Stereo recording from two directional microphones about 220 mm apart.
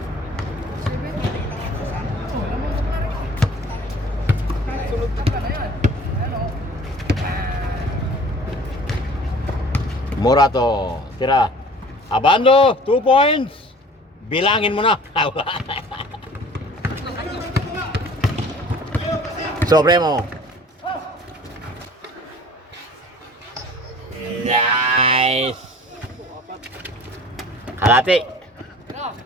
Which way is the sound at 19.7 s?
20° right (ahead or behind).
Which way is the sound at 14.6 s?
25° left (ahead or behind).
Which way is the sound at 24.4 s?
25° right (ahead or behind).